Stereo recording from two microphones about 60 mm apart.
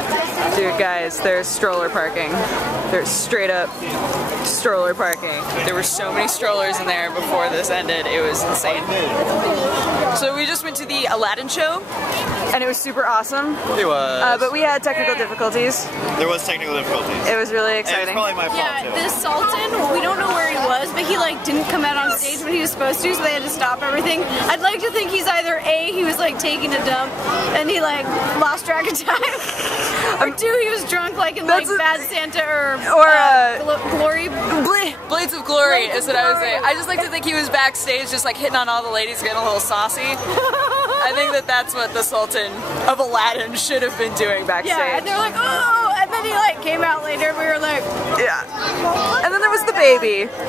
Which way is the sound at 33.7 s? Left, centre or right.
Centre.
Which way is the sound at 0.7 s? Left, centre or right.
Centre.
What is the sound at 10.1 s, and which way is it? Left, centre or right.
Speech, centre.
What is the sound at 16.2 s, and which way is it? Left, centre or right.
Speech, centre.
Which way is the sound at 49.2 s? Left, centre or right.
Centre.